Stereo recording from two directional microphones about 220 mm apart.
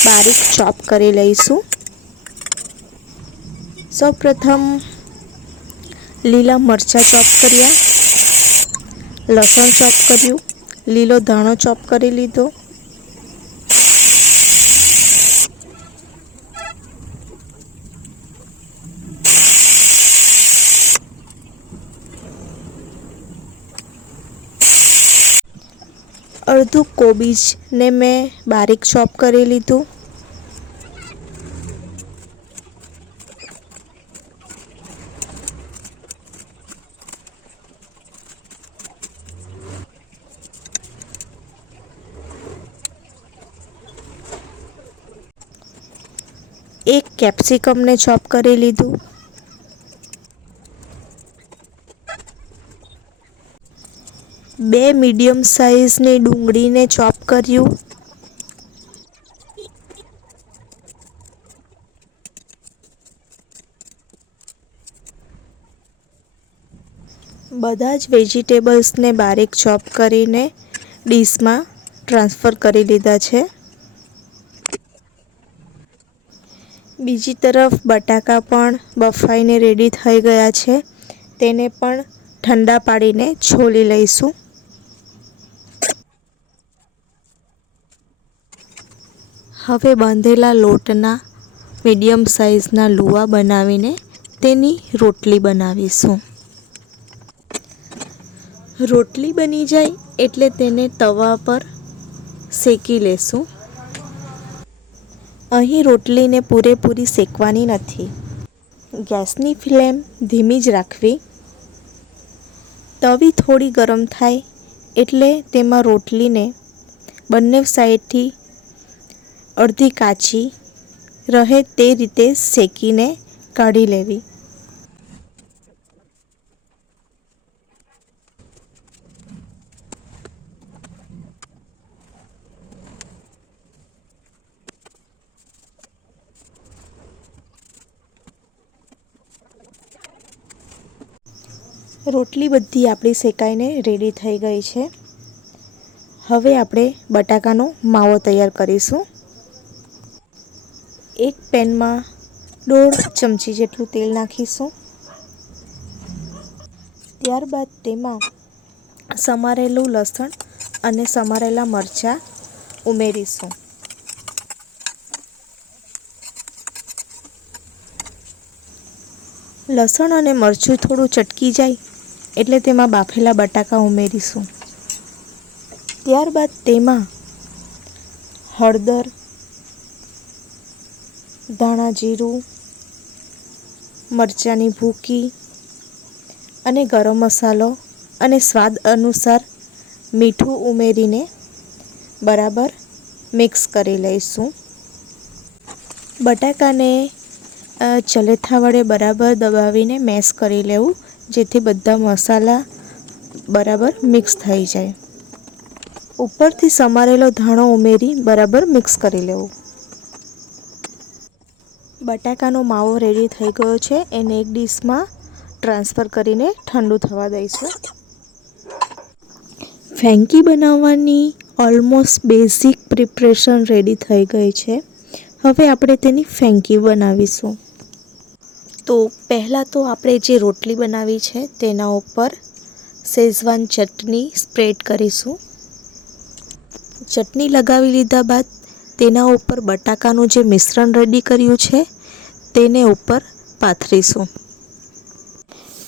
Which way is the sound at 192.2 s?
40° left (ahead or behind).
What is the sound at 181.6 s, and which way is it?
Speech, 35° left (ahead or behind).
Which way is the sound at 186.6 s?
45° left (ahead or behind).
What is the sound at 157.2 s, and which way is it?
Speech, 30° left (ahead or behind).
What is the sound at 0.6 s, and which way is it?
Speech, 50° left (ahead or behind).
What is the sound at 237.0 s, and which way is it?
Speech, 15° left (ahead or behind).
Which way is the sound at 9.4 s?
30° left (ahead or behind).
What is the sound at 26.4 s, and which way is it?
Speech, 50° left (ahead or behind).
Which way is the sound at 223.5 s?
45° left (ahead or behind).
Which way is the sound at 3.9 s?
45° left (ahead or behind).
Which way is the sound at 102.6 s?
40° left (ahead or behind).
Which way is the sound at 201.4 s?
50° left (ahead or behind).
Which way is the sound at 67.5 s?
25° left (ahead or behind).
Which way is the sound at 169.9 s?
55° left (ahead or behind).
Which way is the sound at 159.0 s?
55° left (ahead or behind).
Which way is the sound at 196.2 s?
45° left (ahead or behind).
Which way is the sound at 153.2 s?
60° left (ahead or behind).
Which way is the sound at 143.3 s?
35° left (ahead or behind).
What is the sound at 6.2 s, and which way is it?
Speech, 55° left (ahead or behind).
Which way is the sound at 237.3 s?
40° left (ahead or behind).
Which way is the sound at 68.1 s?
55° left (ahead or behind).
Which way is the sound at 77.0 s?
40° left (ahead or behind).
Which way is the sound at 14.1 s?
30° right (ahead or behind).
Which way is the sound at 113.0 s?
50° left (ahead or behind).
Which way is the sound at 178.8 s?
35° left (ahead or behind).